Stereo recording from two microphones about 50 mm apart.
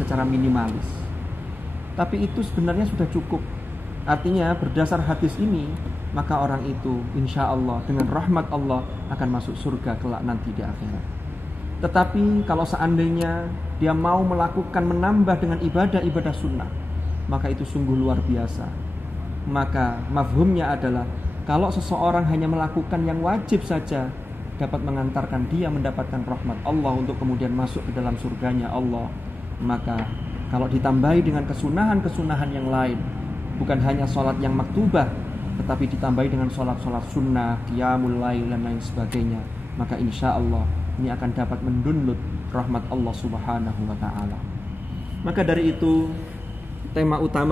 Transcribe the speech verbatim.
secara minimalis. Tapi itu sebenarnya sudah cukup. Artinya berdasar hadis ini, maka orang itu insya Allah dengan rahmat Allah akan masuk surga kelak nanti di akhirat. Tetapi kalau seandainya dia mau melakukan menambah dengan ibadah-ibadah sunnah, maka itu sungguh luar biasa. Maka mafhumnya adalah kalau seseorang hanya melakukan yang wajib saja dapat mengantarkan dia mendapatkan rahmat Allah untuk kemudian masuk ke dalam surganya Allah, maka kalau ditambahi dengan kesunahan-kesunahan yang lain, bukan hanya sholat yang maktubah, tetapi ditambahi dengan sholat-sholat sunnah, qiyamul lail dan lain sebagainya, maka insya Allah ini akan dapat mendownload rahmat Allah subhanahu wa ta'ala. Maka dari itu tema utama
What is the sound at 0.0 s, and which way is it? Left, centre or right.
Speech, right.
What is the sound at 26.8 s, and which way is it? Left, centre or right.
A man's voice, right.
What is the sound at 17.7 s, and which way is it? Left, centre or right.
Speech, right.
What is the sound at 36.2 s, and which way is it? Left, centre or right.
A man's voice, right.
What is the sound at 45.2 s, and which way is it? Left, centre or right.
A man's voice, right.